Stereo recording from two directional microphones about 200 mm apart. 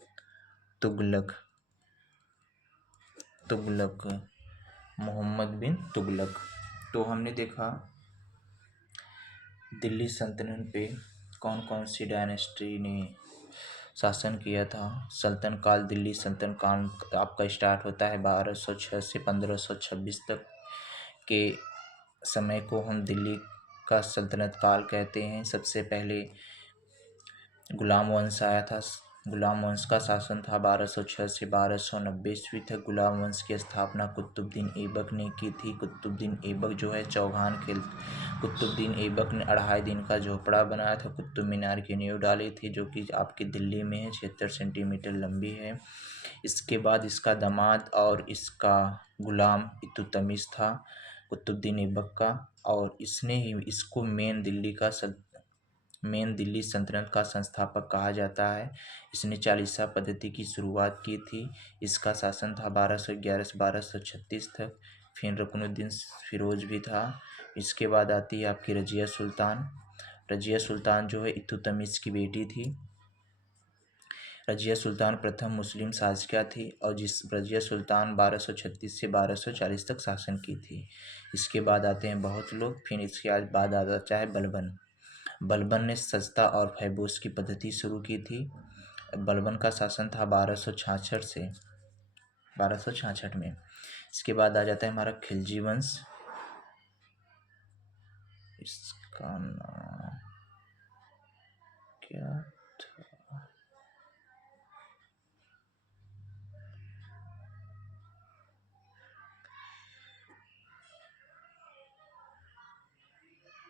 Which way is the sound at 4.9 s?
45° left (ahead or behind).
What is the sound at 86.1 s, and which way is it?
Speech, 35° left (ahead or behind).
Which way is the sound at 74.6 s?
30° left (ahead or behind).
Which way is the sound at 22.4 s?
35° left (ahead or behind).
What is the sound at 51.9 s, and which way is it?
Speech, 35° left (ahead or behind).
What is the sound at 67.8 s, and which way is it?
Speech, 35° left (ahead or behind).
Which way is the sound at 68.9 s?
35° left (ahead or behind).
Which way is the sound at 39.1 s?
35° left (ahead or behind).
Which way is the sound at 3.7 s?
50° left (ahead or behind).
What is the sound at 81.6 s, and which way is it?
Speech, 40° left (ahead or behind).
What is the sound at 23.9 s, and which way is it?
Speech, 35° left (ahead or behind).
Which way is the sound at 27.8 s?
30° left (ahead or behind).